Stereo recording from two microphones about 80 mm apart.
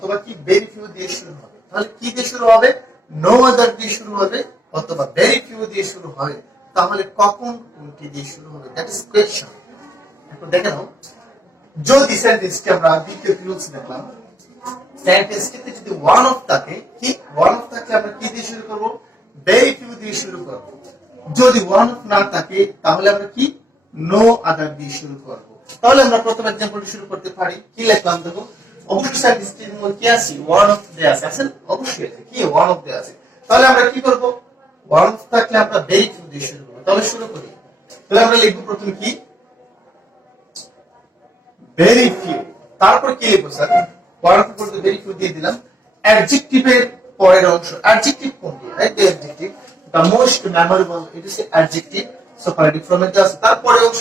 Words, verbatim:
অথবা কি very few দিয়ে শুরু হবে। তাহলে কি দিয়ে শুরু হবে? নো আদার দিয়ে শুরু হবে অথবা ভেরি ফিউ দিয়ে শুরু হবে। তাহলে কখন কোনটি দিয়ে শুরু হবে? That is question. এখন দেখে নাও, যদি সেন্টেন্সটি আমরা দ্বিতীয় ক্লুজ দেখলাম, সেন্টেন্সটিতে যদি ওয়ান অফ থাকে, কি ওয়ান অফ থাকলে আমরা কি দিয়ে শুরু করব? ভেরি ফিউ দিয়ে শুরু করব। যদি ওয়ান অফ না থাকে তাহলে আমরা কি নো আদার দিয়ে শুরু করব। তাহলে আমরা প্রথম एग्जांपलটি শুরু করতে পারি। কি লিখলাম দেখো, অবশ্যই সেন্টেন্সটির মধ্যে কি আছে? ওয়ান অফ দেয়া আছে। আছে অবশ্যই আছে, কি ওয়ান অফ দেয়া আছে। তাহলে আমরা কি করব? ওয়ান অফ থাকলে আমরা ভেরি ফিউ দিয়ে শুরু করব। তাহলে শুরু করি। তাহলে আমরা লিখব প্রথম কি ভেরি ফিউ, তারপর কি লিখব স্যার? ওয়ান অফ পরে ভেরি ফিউ দিয়ে দিলাম। অ্যাডজেক্টিভের পরের অংশ, অ্যাডজেক্টিভ কোনটি? Right, the adjective, the most memorable, it is adjective. So for different আছে তারপরে অংশ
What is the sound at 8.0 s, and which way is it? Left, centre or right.
Speech, right.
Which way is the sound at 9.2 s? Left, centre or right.
Right.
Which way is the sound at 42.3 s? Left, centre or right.
Right.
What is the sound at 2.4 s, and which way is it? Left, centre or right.
Speech, right.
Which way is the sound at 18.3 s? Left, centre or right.
Right.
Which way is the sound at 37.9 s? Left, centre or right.
Right.